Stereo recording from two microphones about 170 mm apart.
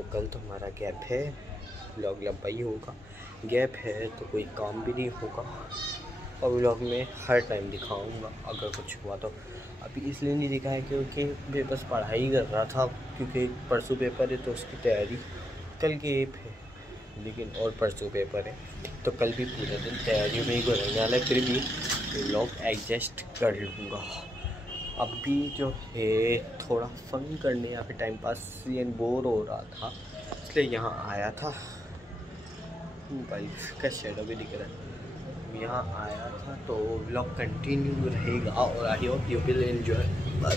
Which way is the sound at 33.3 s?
15° right (ahead or behind).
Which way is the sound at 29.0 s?
5° right (ahead or behind).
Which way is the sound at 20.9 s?
10° right (ahead or behind).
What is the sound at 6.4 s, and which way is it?
Speech, 15° right (ahead or behind).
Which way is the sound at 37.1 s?
5° right (ahead or behind).